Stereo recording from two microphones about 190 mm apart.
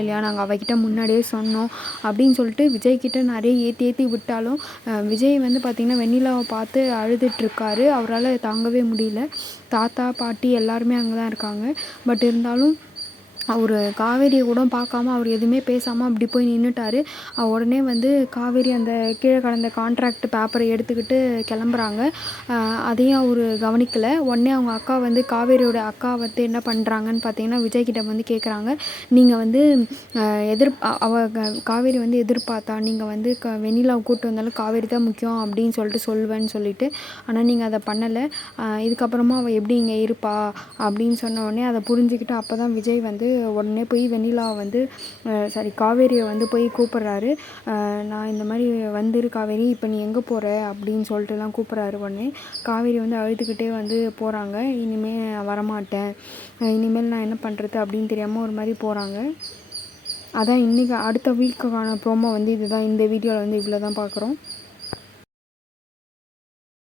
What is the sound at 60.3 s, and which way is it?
Speech, 20° left (ahead or behind).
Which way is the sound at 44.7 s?
10° left (ahead or behind).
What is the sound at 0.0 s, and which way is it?
Speech, centre (ahead or behind).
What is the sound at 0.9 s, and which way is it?
Speech, 10° left (ahead or behind).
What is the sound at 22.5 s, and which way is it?
Speech, centre (ahead or behind).